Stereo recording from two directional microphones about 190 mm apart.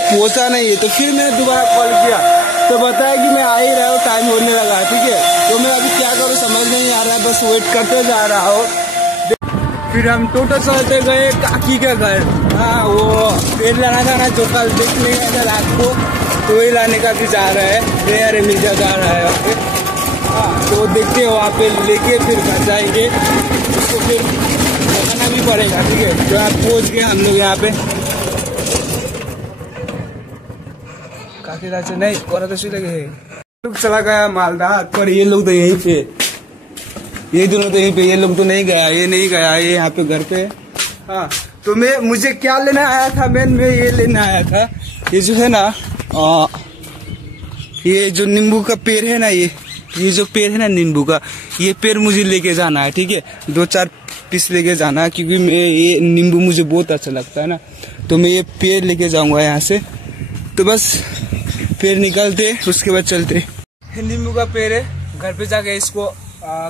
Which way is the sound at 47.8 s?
20° right (ahead or behind).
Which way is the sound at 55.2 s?
35° right (ahead or behind).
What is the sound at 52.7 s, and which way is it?
Speech, 35° right (ahead or behind).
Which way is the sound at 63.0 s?
20° right (ahead or behind).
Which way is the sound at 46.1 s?
30° right (ahead or behind).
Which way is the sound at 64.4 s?
Centre (ahead or behind).